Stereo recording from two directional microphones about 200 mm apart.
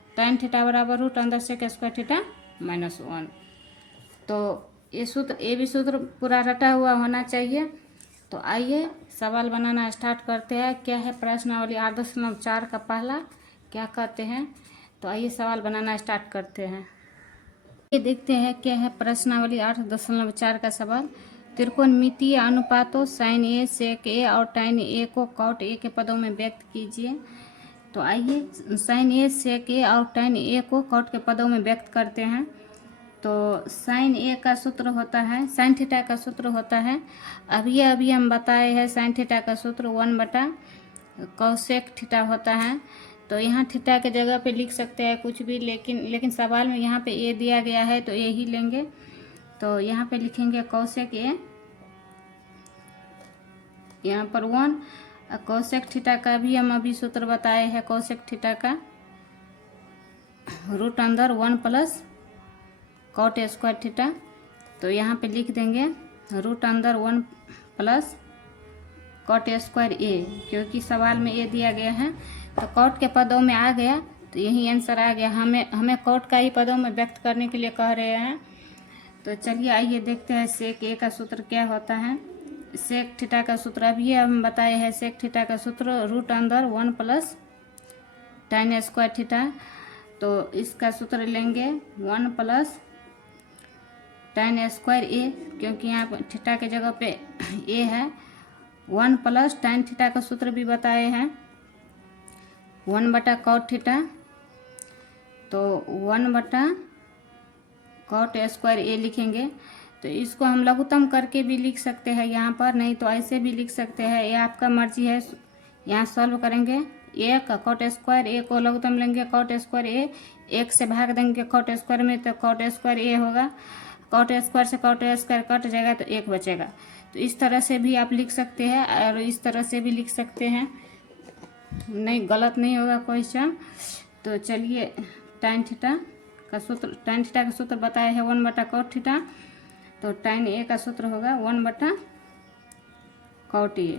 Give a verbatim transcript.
टाइन थीटा बराबर रूट अंदर sec square theta minus one. तो ये सूत्र ये भी सूत्र पूरा रटा हुआ होना चाहिए। तो आइए सवाल बनाना स्टार्ट करते हैं। क्या है प्रश्नावली आठ दशमलव चार का पहला, क्या कहते हैं। तो आइए सवाल बनाना स्टार्ट करते हैं। ये देखते हैं क्या है प्रश्नावली आठ दशमलव चार का सवाल। त्रिकोणमितीय अनुपातों साइन ए, सेक ए और टाइन ए को कॉट ए के पदों में व्यक्त कीजिए। तो आइए साइन ए, सेक ए और टाइन ए को कॉट के पदों में व्यक्त करते हैं। तो साइन ए का सूत्र होता है, साइन थीटा का सूत्र होता है, अभी अभी हम बताए हैं साइन थीटा का सूत्र वन बटा कॉसेक थीटा होता है। तो यहाँ थीटा के जगह पे लिख सकते हैं कुछ भी, लेकिन लेकिन सवाल में यहाँ पे ए दिया गया है तो ए ही लेंगे। तो यहाँ पे लिखेंगे कॉसेक ए, यहाँ पर वन। कॉसेक थीटा का भी हम अभी सूत्र बताए हैं, कॉसेक थीटा का रूट अंदर one plus cot square theta. तो यहाँ पे लिख देंगे रूट अंदर वन प्लस कॉट स्क्वायर ए, क्योंकि सवाल में ए दिया गया है तो कॉट के पदों में आ गया, तो यही आंसर आ गया। हमें हमें कॉट का ही पदों में व्यक्त करने के लिए कह रहे हैं। तो चलिए आइए देखते हैं सेक ए का सूत्र क्या होता है। सेक थीटा का सूत्र अभी हम बताए हैं, सेक थीटा का सूत्र रूट अंदर वन प्लस टाइन स्क्वायर थीटा। तो इसका सूत्र लेंगे वन प्लस टाइन स्क्वायर ए, क्योंकि यहाँ पर थीटा के जगह पे ए है। वन प्लस टाइन थीटा का सूत्र भी बताए हैं वन बटा कॉट थीटा। तो वन बटा कॉट स्क्वायर ए लिखेंगे। तो इसको हम लघुत्तम करके भी लिख सकते हैं यहाँ पर, नहीं तो ऐसे भी लिख सकते हैं, ये आपका मर्जी है। यहाँ सॉल्व करेंगे एक कॉट स्क्वायर ए को लघुत्तम लेंगे कॉट स्क्वायर ए, एक से भाग देंगे कॉट स्क्वायर में तो कॉट स्क्वायर ए होगा। कॉट स्क्वायर से कॉट स्क्वायर कट जाएगा तो एक बचेगा। तो इस तरह से भी आप लिख सकते हैं और इस तरह से भी लिख सकते हैं, नहीं गलत नहीं होगा क्वेश्चन। तो चलिए टाइन थीटा का सूत्र, टाइन थीटा का सूत्र बताया है वन बटा कॉट थीटा। तो टाइन ए का सूत्र होगा वन बटा कॉट ए।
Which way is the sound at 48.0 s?
50° left (ahead or behind).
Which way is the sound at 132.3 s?
35° left (ahead or behind).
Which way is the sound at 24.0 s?
45° left (ahead or behind).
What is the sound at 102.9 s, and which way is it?
Speech, 45° left (ahead or behind).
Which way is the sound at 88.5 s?
50° left (ahead or behind).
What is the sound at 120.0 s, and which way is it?
Speech, 45° left (ahead or behind).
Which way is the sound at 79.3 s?
50° left (ahead or behind).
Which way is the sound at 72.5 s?
40° left (ahead or behind).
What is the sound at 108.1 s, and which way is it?
Speech, 55° left (ahead or behind).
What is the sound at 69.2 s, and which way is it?
A woman's voice, 55° left (ahead or behind).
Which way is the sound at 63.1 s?
45° left (ahead or behind).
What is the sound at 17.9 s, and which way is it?
A woman's voice, 35° left (ahead or behind).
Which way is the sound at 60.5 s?
45° left (ahead or behind).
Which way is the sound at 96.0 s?
50° left (ahead or behind).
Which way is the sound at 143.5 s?
50° left (ahead or behind).